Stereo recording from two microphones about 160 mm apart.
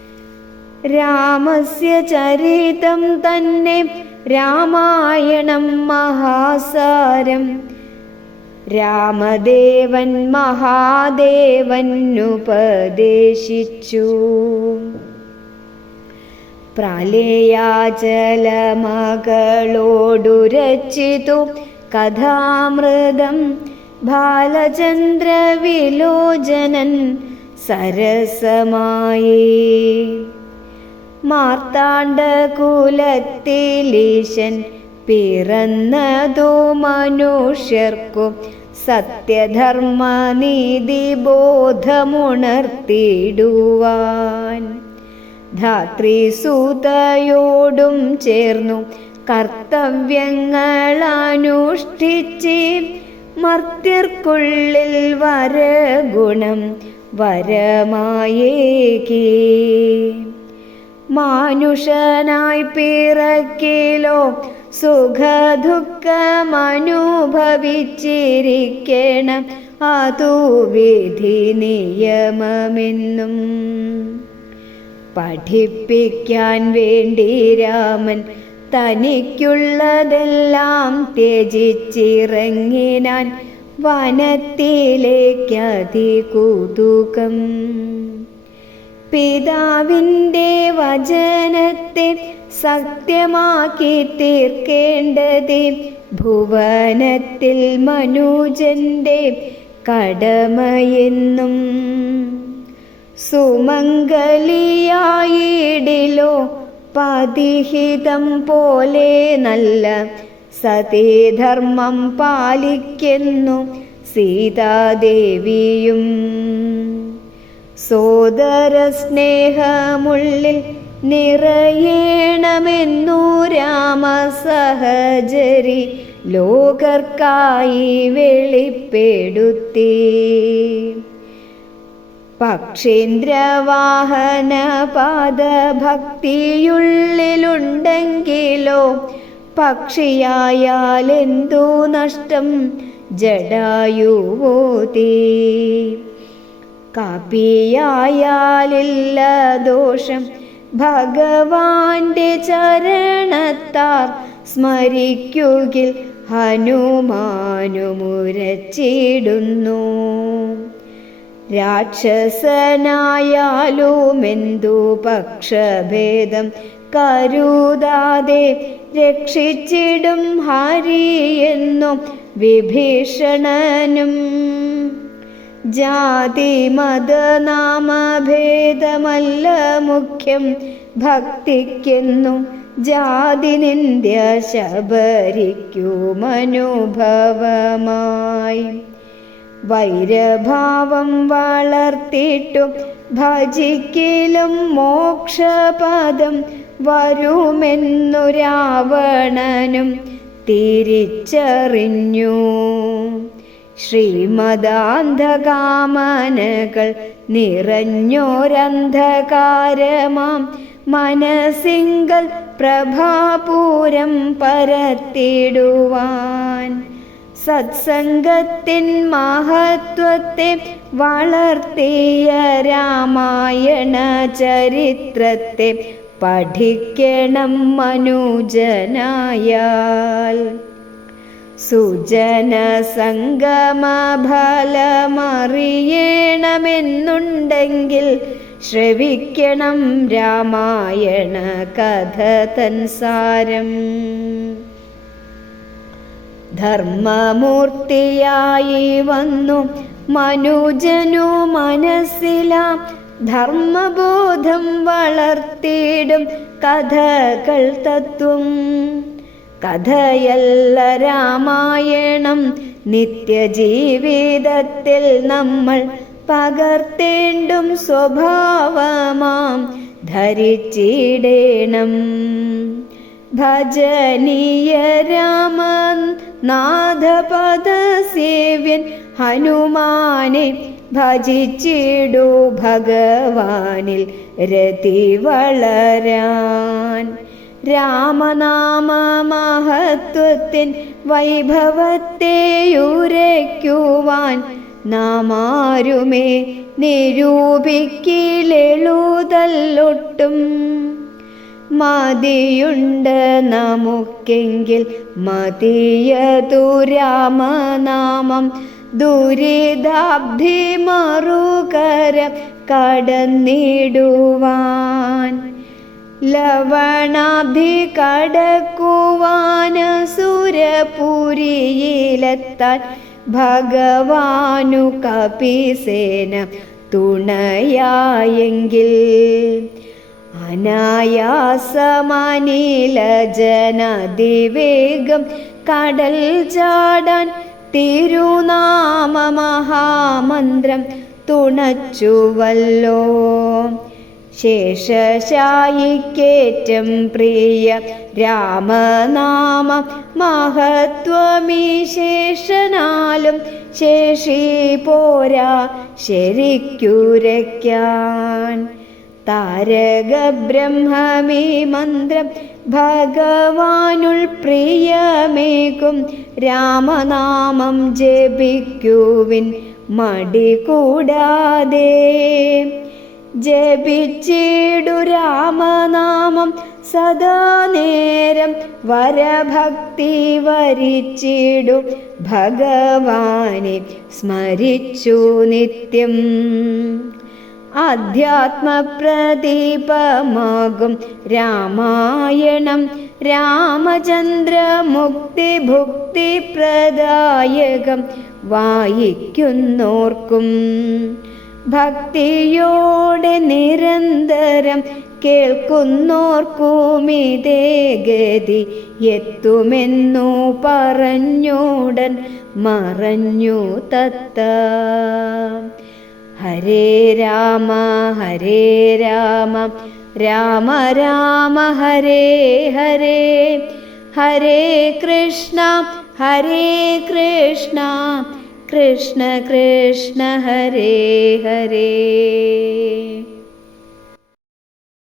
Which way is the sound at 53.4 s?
10° left (ahead or behind).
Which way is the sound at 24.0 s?
10° left (ahead or behind).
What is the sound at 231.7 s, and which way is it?
Music, 15° left (ahead or behind).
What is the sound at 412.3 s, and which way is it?
Music, 5° left (ahead or behind).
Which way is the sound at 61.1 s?
10° left (ahead or behind).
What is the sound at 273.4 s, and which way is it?
Music, 15° left (ahead or behind).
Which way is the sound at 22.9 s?
10° left (ahead or behind).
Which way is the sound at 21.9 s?
10° left (ahead or behind).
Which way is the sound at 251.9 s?
5° left (ahead or behind).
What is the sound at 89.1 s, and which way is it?
Music, 20° left (ahead or behind).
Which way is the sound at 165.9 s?
5° left (ahead or behind).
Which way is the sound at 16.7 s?
15° left (ahead or behind).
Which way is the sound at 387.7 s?
10° left (ahead or behind).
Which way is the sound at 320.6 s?
Centre (ahead or behind).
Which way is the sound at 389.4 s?
5° left (ahead or behind).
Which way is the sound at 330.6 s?
10° left (ahead or behind).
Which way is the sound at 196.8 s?
15° left (ahead or behind).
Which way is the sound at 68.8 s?
10° left (ahead or behind).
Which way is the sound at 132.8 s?
5° left (ahead or behind).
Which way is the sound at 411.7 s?
5° left (ahead or behind).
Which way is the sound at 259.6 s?
15° left (ahead or behind).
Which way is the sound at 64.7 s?
10° left (ahead or behind).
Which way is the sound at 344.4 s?
10° left (ahead or behind).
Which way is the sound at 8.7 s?
15° left (ahead or behind).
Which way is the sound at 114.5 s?
Centre (ahead or behind).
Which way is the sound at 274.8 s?
15° left (ahead or behind).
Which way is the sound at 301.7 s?
Centre (ahead or behind).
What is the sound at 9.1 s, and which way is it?
Music, 5° left (ahead or behind).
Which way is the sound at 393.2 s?
10° left (ahead or behind).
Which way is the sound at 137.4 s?
Centre (ahead or behind).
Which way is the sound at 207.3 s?
10° left (ahead or behind).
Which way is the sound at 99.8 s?
10° left (ahead or behind).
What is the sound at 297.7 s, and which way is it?
Music, 5° right (ahead or behind).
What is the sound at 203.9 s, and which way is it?
Music, 10° left (ahead or behind).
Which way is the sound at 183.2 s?
15° left (ahead or behind).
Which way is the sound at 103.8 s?
5° left (ahead or behind).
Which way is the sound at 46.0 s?
10° left (ahead or behind).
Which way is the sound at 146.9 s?
10° left (ahead or behind).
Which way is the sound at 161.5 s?
15° left (ahead or behind).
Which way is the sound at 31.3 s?
15° left (ahead or behind).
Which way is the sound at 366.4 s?
5° left (ahead or behind).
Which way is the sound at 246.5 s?
10° left (ahead or behind).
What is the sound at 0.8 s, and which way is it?
Music, 10° left (ahead or behind).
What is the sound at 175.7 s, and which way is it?
Music, 10° left (ahead or behind).